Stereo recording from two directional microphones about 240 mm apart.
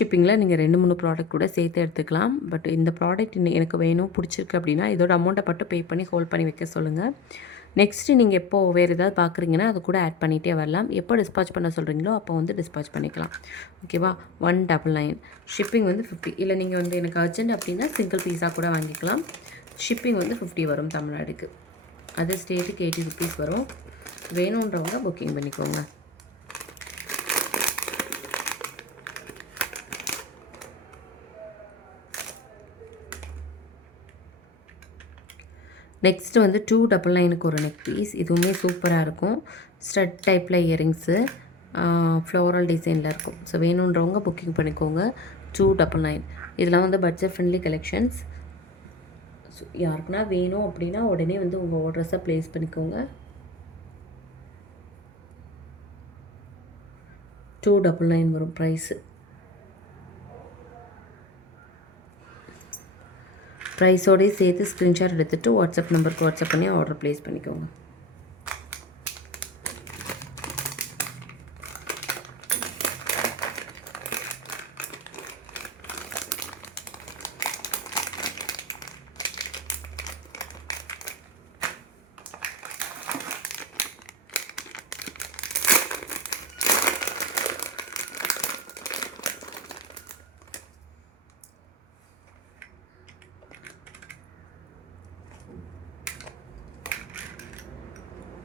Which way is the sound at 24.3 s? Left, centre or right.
Left.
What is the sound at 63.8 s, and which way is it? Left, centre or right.
Speech, left.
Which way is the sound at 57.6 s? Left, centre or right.
Left.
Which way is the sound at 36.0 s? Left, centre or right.
Left.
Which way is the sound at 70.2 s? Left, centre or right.
Centre.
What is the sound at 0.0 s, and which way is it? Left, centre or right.
A woman's voice, left.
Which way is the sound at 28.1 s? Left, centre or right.
Centre.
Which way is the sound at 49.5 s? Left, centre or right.
Left.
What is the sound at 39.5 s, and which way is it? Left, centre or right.
A woman's voice, left.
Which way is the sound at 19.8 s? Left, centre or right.
Left.